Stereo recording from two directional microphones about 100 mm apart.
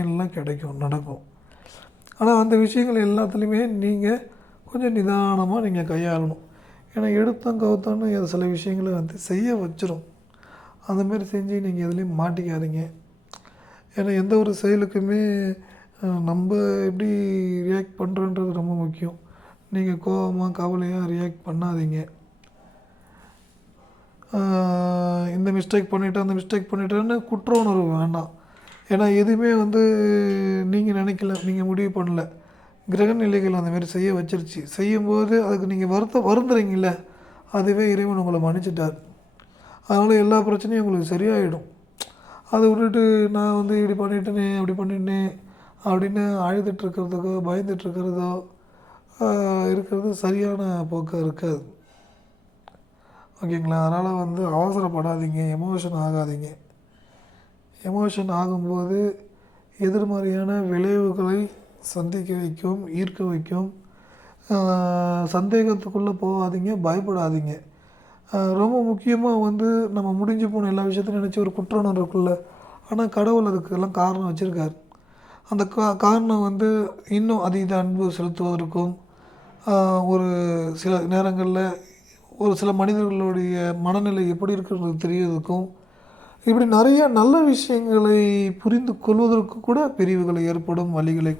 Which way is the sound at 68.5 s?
25° right (ahead or behind).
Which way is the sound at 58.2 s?
5° right (ahead or behind).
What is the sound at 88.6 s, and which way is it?
Speech, 35° right (ahead or behind).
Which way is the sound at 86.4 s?
30° left (ahead or behind).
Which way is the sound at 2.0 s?
25° left (ahead or behind).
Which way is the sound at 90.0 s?
5° right (ahead or behind).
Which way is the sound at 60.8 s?
Centre (ahead or behind).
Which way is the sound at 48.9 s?
35° left (ahead or behind).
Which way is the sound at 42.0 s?
30° left (ahead or behind).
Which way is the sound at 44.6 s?
5° right (ahead or behind).